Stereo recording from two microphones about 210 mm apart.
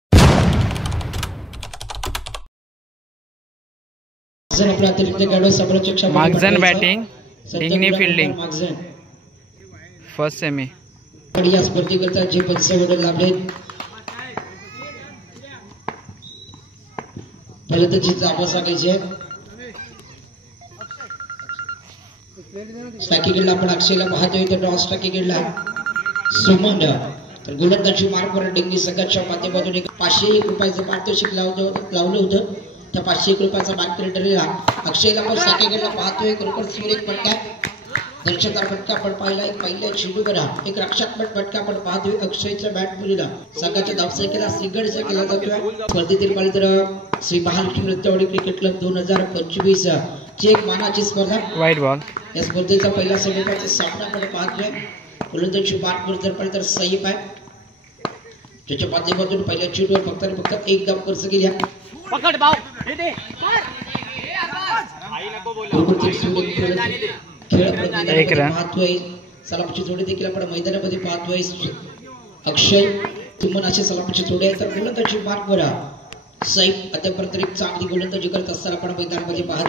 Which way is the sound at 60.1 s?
75° left (ahead or behind).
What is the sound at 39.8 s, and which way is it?
Speech, 70° left (ahead or behind).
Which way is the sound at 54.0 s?
90° left.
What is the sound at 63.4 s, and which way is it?
Clip-clop, 40° right (ahead or behind).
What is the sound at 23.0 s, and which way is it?
A man's voice, 65° left (ahead or behind).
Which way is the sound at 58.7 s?
80° left.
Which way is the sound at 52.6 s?
80° left.